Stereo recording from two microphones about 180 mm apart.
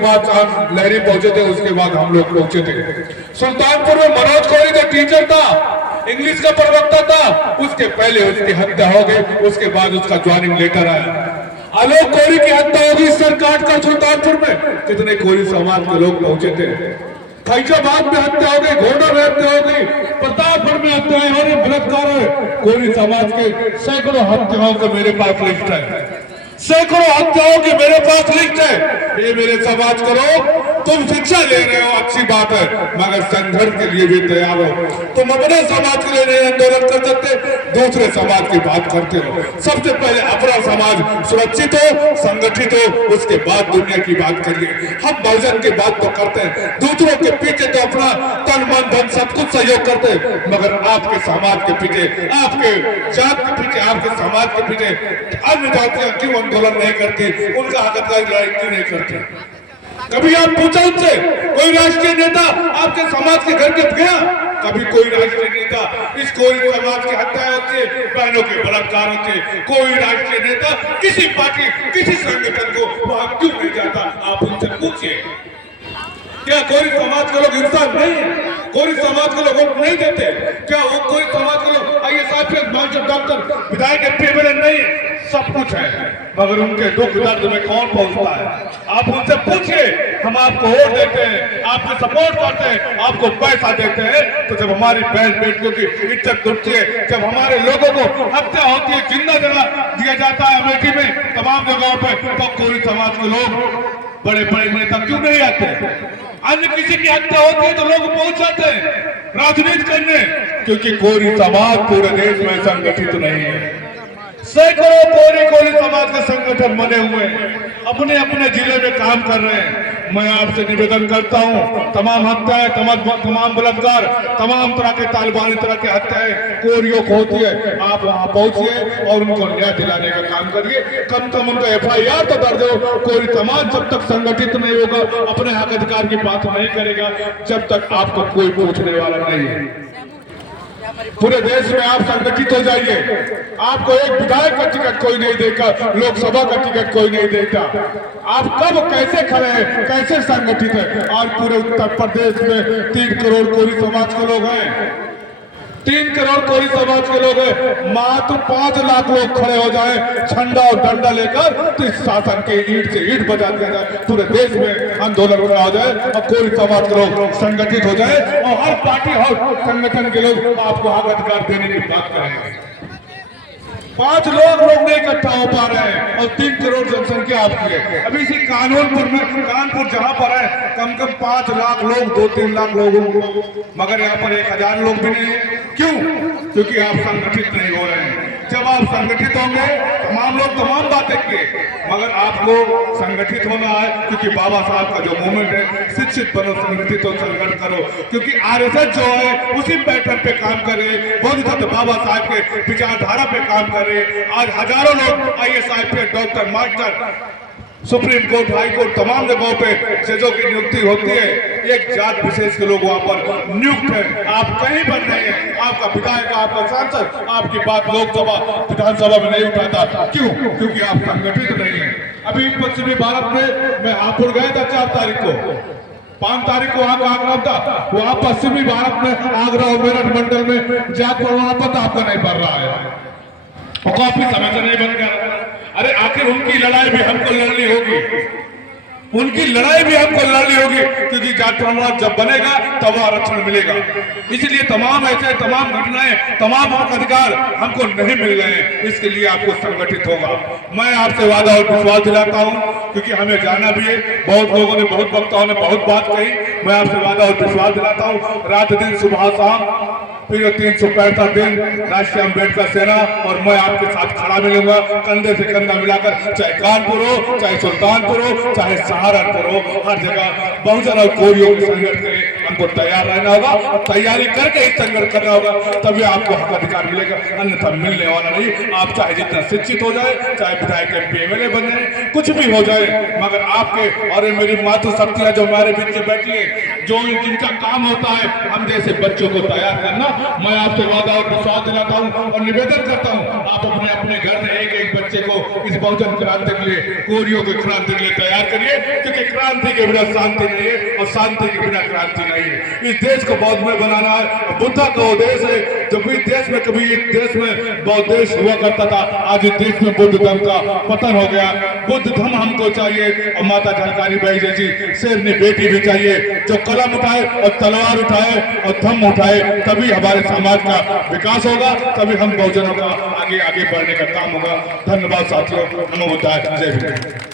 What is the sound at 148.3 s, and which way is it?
A man's voice, 25° left (ahead or behind).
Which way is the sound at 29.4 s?
75° left (ahead or behind).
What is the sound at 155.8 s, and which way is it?
A man's voice, 30° left (ahead or behind).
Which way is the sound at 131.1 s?
25° left (ahead or behind).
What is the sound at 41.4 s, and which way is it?
A man's voice, 75° left (ahead or behind).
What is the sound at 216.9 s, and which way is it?
A man's voice, 20° left (ahead or behind).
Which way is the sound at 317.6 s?
25° left (ahead or behind).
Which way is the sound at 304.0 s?
55° left (ahead or behind).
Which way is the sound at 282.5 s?
50° left (ahead or behind).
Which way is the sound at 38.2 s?
80° left.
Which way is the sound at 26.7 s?
20° left (ahead or behind).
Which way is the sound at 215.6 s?
50° left (ahead or behind).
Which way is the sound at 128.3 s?
20° left (ahead or behind).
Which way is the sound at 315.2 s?
25° left (ahead or behind).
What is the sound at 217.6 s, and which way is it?
A man's voice, 5° left (ahead or behind).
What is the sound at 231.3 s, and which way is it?
A man's voice, 65° left (ahead or behind).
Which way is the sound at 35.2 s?
80° left.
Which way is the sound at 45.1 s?
75° left (ahead or behind).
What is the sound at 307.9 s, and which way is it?
A man's voice, 25° left (ahead or behind).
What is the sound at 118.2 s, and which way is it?
A man's voice, 50° left (ahead or behind).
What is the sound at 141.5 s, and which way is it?
A man's voice, 25° left (ahead or behind).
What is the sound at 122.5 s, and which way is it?
A man's voice, 25° left (ahead or behind).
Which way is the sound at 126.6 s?
50° left (ahead or behind).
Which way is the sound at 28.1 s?
60° left (ahead or behind).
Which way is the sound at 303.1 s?
60° left (ahead or behind).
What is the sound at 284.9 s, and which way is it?
A man's voice, 55° left (ahead or behind).